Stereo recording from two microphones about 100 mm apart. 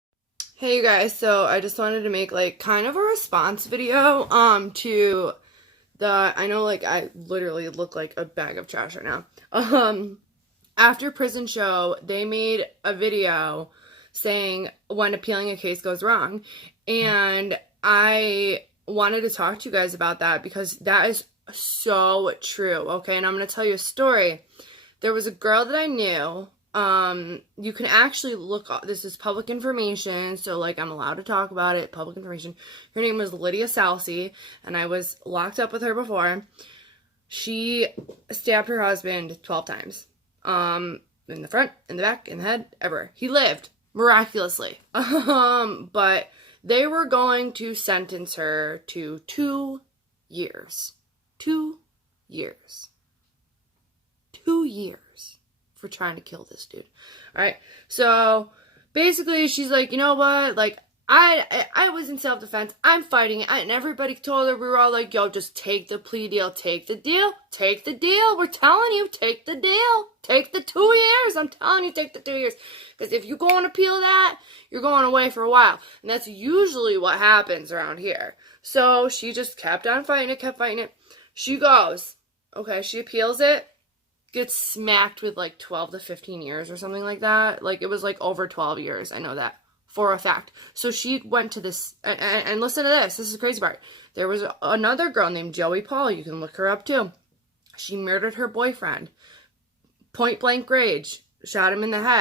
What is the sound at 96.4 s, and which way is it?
Speech, 40° right (ahead or behind).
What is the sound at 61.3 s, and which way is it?
Speech, 50° right (ahead or behind).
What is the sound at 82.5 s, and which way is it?
Speech, 55° right (ahead or behind).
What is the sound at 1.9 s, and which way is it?
Speech, 60° right (ahead or behind).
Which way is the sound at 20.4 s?
45° right (ahead or behind).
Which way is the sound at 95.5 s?
45° right (ahead or behind).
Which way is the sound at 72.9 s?
70° right (ahead or behind).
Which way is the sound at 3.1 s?
45° right (ahead or behind).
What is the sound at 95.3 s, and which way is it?
Speech, 65° right (ahead or behind).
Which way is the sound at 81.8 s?
60° right (ahead or behind).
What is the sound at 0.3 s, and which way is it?
Speech, 50° right (ahead or behind).